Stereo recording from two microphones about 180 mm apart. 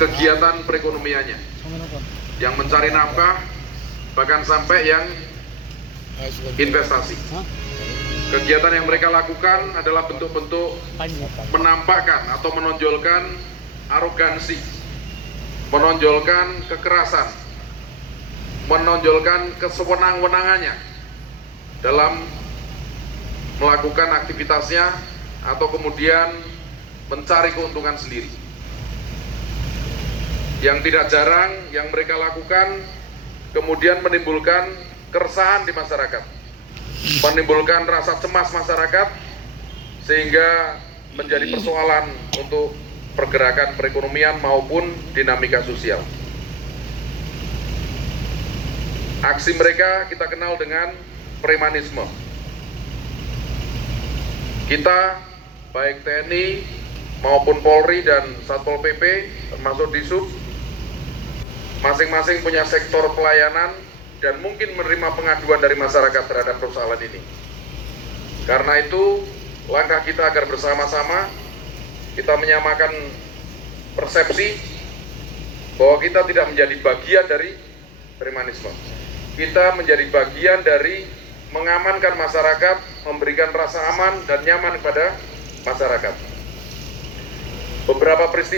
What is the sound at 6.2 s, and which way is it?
A man's voice, 50° left (ahead or behind).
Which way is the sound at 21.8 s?
55° left (ahead or behind).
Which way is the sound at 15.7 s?
55° left (ahead or behind).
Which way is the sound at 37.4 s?
60° left (ahead or behind).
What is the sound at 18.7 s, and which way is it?
A man's voice, 55° left (ahead or behind).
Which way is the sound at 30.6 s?
60° left (ahead or behind).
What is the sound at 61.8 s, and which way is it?
A man's voice, 65° left (ahead or behind).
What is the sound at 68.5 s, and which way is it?
A man's voice, 60° left (ahead or behind).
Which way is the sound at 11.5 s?
60° left (ahead or behind).